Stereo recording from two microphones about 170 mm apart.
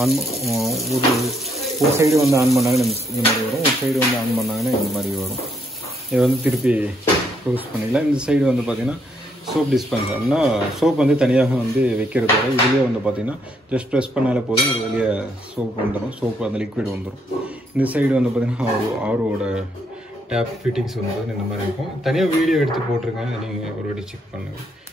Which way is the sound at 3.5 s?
Centre (ahead or behind).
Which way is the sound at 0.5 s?
Centre (ahead or behind).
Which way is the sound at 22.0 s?
Centre (ahead or behind).